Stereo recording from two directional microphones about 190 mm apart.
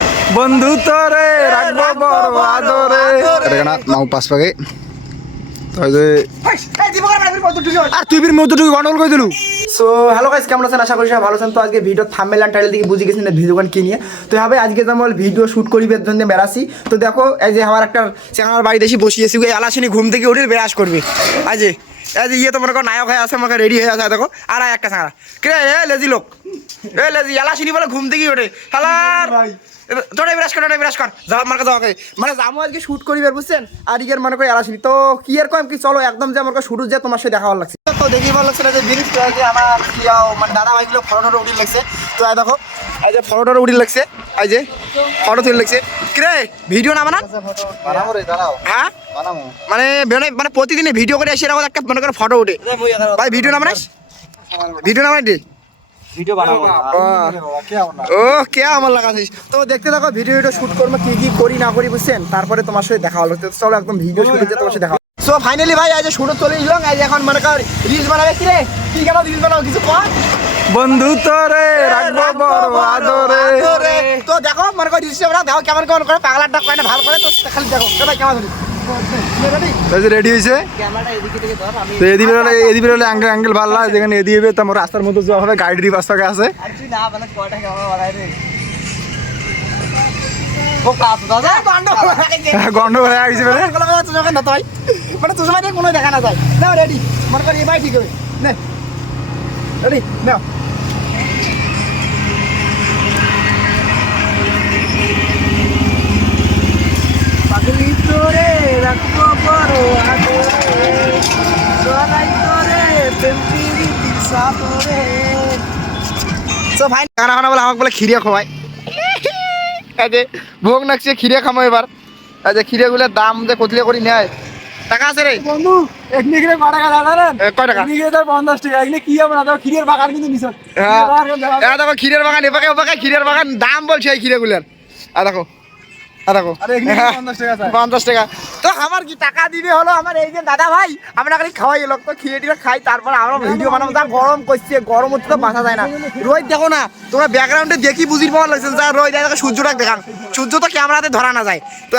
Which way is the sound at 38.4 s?
20° right (ahead or behind).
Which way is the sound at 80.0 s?
5° right (ahead or behind).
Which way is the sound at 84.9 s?
25° right (ahead or behind).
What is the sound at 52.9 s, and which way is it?
Speech, 25° left (ahead or behind).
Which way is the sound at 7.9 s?
5° right (ahead or behind).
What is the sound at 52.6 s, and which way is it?
Speech, 40° left (ahead or behind).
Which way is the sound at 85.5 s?
10° right (ahead or behind).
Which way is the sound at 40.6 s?
35° right (ahead or behind).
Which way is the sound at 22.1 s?
15° right (ahead or behind).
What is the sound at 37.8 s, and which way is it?
Vehicle, 35° right (ahead or behind).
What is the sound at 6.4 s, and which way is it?
Speech, 25° right (ahead or behind).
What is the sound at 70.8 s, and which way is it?
A man's voice, 10° right (ahead or behind).